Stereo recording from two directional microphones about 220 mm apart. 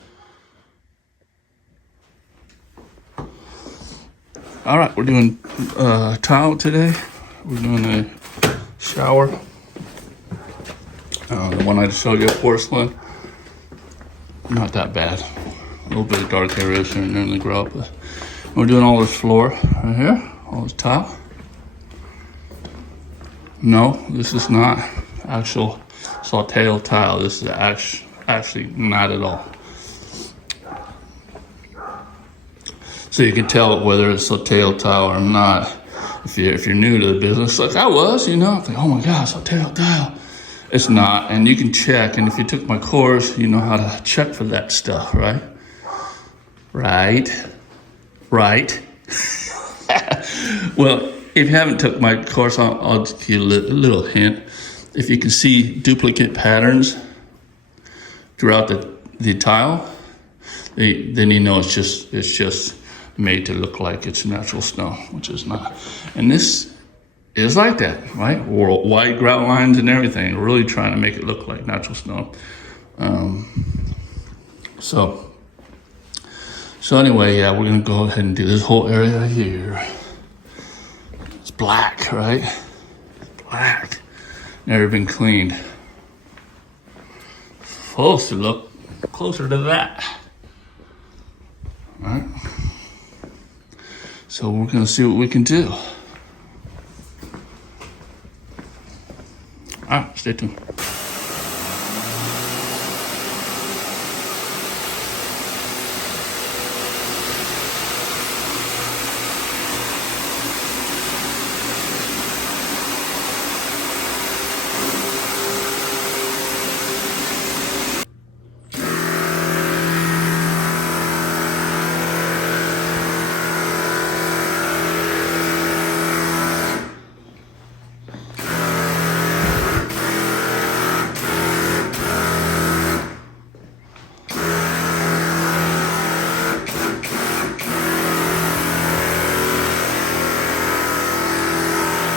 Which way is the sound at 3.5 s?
15° left (ahead or behind).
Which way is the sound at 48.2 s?
10° left (ahead or behind).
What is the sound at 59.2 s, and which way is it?
Speech, 10° left (ahead or behind).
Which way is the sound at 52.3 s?
15° left (ahead or behind).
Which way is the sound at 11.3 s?
10° left (ahead or behind).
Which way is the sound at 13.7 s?
15° left (ahead or behind).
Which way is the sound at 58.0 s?
15° left (ahead or behind).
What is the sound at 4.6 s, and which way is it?
Speech, 10° left (ahead or behind).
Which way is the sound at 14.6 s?
5° left (ahead or behind).